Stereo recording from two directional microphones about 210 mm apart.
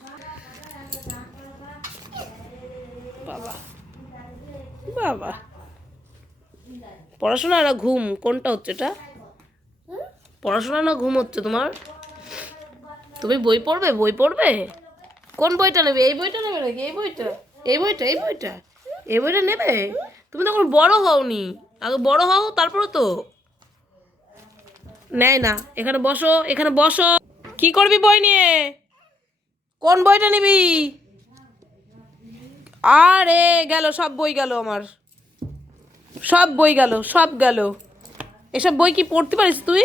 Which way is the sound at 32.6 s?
5° right (ahead or behind).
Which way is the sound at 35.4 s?
25° right (ahead or behind).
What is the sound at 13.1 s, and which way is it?
Speech, 20° right (ahead or behind).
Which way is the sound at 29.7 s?
15° right (ahead or behind).